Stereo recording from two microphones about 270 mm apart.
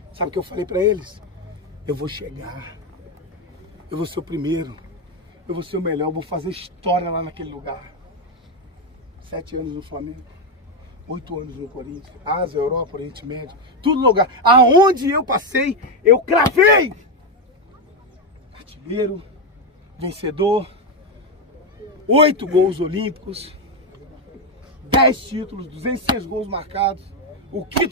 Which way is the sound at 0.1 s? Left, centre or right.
Centre.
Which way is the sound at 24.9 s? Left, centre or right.
Centre.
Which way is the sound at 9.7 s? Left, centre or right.
Centre.